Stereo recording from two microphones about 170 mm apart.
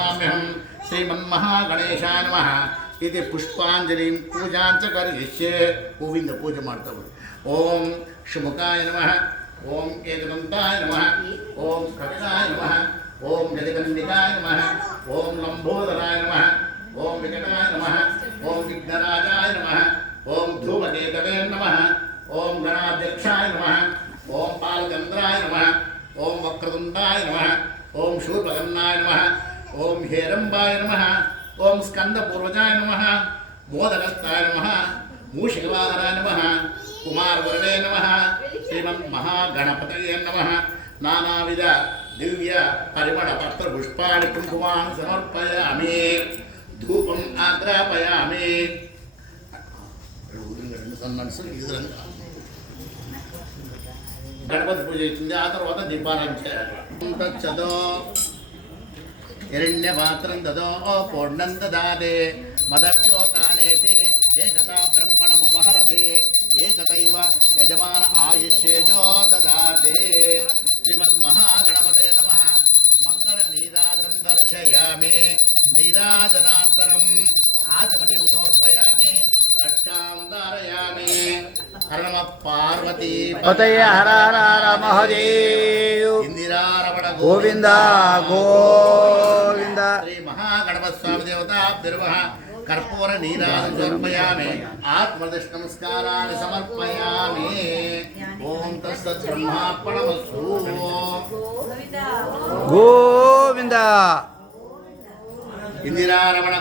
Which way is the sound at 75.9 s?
55° right (ahead or behind).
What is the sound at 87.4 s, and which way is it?
Speech, centre (ahead or behind).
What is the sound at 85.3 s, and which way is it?
Music, centre (ahead or behind).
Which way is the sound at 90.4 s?
70° right (ahead or behind).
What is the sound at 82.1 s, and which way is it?
Mantra, 60° right (ahead or behind).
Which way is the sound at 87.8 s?
10° left (ahead or behind).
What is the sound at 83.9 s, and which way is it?
Carnatic music, centre (ahead or behind).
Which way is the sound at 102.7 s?
5° right (ahead or behind).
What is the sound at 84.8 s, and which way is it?
Carnatic music, centre (ahead or behind).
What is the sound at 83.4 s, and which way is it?
Music, 10° right (ahead or behind).